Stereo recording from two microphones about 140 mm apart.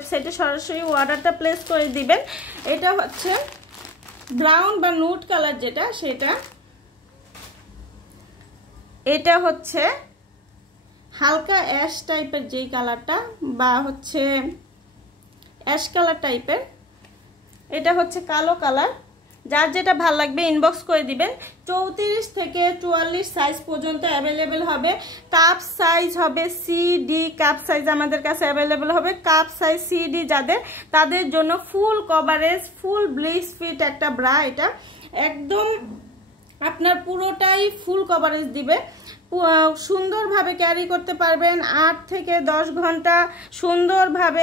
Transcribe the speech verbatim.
ওয়েবসাইটে সরাসরি অর্ডারটা প্লেস করে দিবেন। এটা হচ্ছে ব্রাউন বা নুড কালার যেটা সেটা, এটা হচ্ছে হালকা অ্যাশ টাইপের যেই কালারটা বা হচ্ছে অ্যাশ কালার টাইপের, এটা হচ্ছে কালো কালার। যার যেটা ভালো লাগবে ইনবক্স করে দিবেন। চৌত্রিশ থেকে চুয়াল্লিশ সাইজ পর্যন্ত অ্যাভেলেবেল হবে। কাপ সাইজ হবে সি ডি, কাপ সাইজ আমাদের কাছে অ্যাভেলেবেল হবে। কাপ সাইজ সি ডি যাদের, তাদের জন্য ফুল কভারেজ ফুল ব্লিচ ফিট একটা ব্রা, এটা একদম আপনার পুরোটাই ফুল কভারেজ দিবে, সুন্দরভাবে ক্যারি করতে পারবেন। আট থেকে দশ ঘন্টা সুন্দরভাবে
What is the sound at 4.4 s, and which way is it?
A woman's voice, 40° right (ahead or behind).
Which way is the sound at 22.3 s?
30° right (ahead or behind).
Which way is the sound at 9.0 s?
15° right (ahead or behind).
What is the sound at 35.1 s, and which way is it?
A woman's voice, 40° right (ahead or behind).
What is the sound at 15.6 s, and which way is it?
A woman's voice, 30° right (ahead or behind).